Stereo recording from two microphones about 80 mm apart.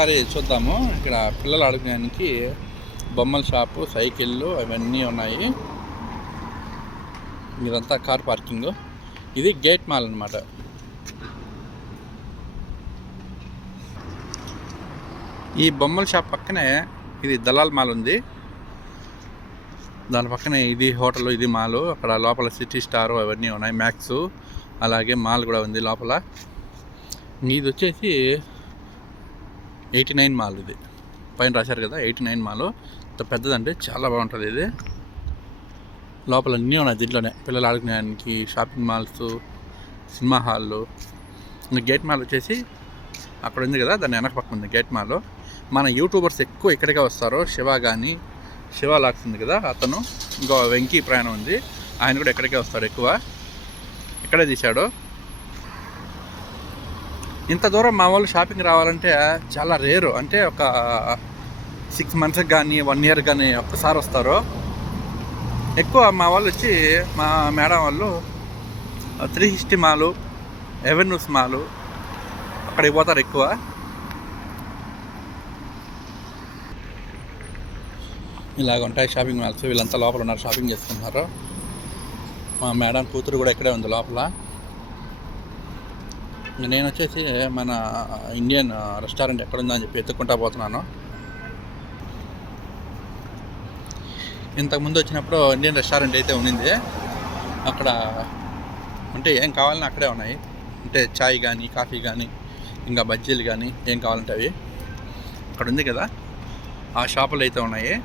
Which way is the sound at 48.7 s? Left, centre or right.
Left.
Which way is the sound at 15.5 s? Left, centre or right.
Left.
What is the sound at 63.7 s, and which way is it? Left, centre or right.
Speech, left.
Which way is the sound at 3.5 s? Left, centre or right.
Left.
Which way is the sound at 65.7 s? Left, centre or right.
Left.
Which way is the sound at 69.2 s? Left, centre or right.
Left.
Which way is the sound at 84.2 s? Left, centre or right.
Left.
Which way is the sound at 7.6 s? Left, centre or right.
Left.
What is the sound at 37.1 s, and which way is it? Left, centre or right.
Speech, left.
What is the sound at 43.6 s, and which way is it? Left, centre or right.
Speech, left.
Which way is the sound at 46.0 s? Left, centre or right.
Left.